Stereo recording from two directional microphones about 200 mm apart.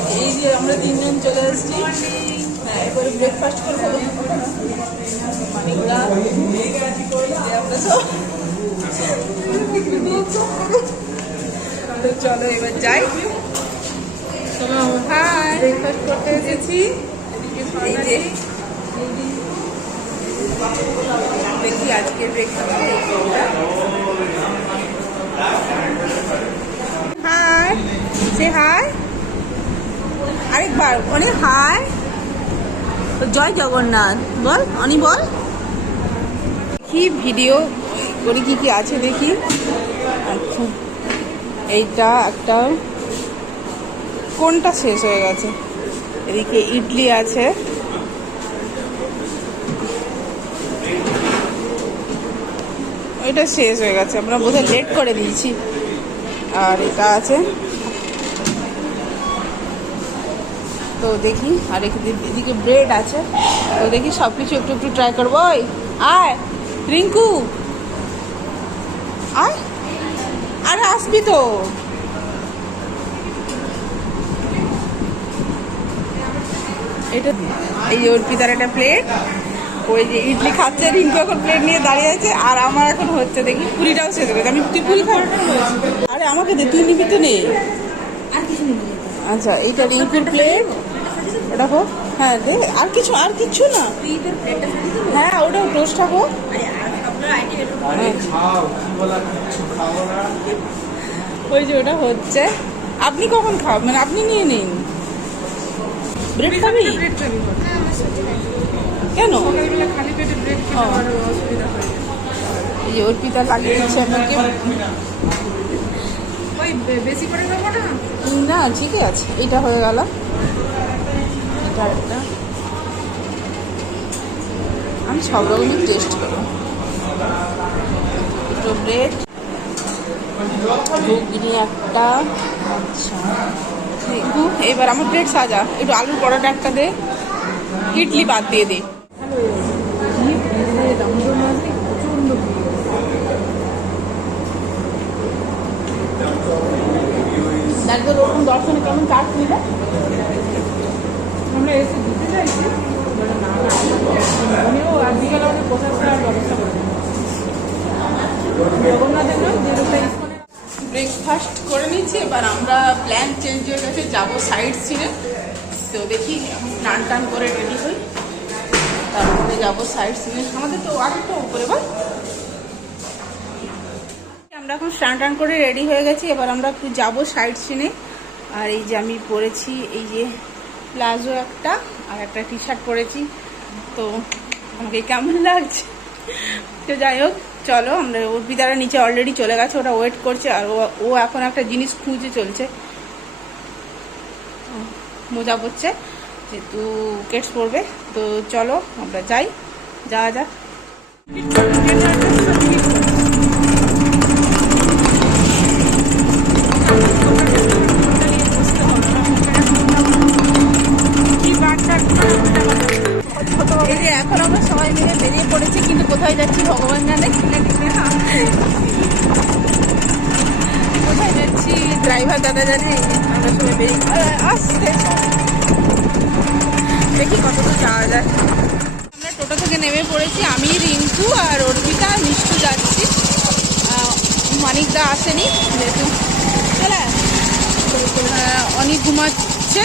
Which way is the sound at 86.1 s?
20° left (ahead or behind).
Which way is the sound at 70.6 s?
15° left (ahead or behind).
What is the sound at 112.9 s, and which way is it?
Speech, 10° left (ahead or behind).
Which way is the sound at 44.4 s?
15° left (ahead or behind).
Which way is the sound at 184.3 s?
10° left (ahead or behind).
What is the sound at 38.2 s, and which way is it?
A woman's voice, 15° left (ahead or behind).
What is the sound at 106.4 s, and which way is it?
Speech, 30° left (ahead or behind).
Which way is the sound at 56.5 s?
15° left (ahead or behind).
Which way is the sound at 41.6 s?
15° left (ahead or behind).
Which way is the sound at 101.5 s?
20° left (ahead or behind).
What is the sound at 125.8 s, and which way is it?
Speech, 20° left (ahead or behind).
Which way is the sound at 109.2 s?
30° left (ahead or behind).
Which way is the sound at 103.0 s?
10° left (ahead or behind).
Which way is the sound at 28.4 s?
15° left (ahead or behind).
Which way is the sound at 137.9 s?
10° left (ahead or behind).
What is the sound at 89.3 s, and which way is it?
A woman's voice, 15° left (ahead or behind).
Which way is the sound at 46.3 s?
10° left (ahead or behind).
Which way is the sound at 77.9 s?
15° left (ahead or behind).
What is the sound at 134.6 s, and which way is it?
A woman's voice, 10° left (ahead or behind).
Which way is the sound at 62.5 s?
20° left (ahead or behind).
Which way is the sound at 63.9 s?
Centre (ahead or behind).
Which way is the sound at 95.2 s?
20° left (ahead or behind).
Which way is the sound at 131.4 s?
20° left (ahead or behind).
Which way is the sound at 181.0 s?
5° left (ahead or behind).